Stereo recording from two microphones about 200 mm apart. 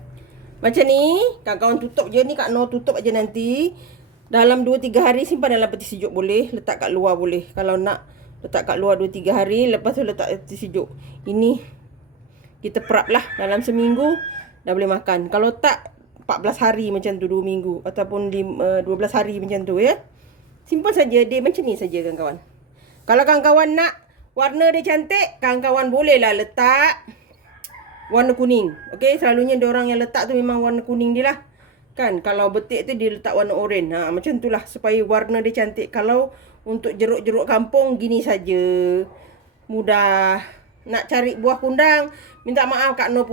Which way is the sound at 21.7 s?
50° right (ahead or behind).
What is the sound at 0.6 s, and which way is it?
Speech, 50° right (ahead or behind).